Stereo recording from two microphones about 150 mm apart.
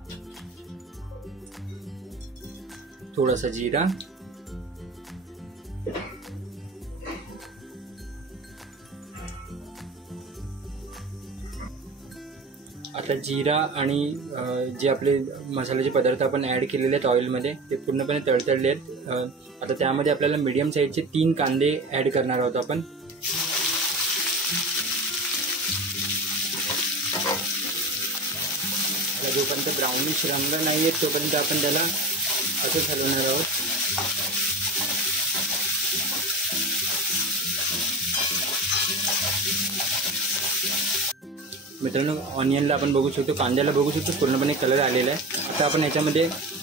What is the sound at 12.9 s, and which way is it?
Music, 45° right (ahead or behind).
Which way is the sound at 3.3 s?
55° right (ahead or behind).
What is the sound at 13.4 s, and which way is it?
Speech, 40° right (ahead or behind).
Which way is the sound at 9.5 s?
Centre (ahead or behind).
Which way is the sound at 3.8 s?
Centre (ahead or behind).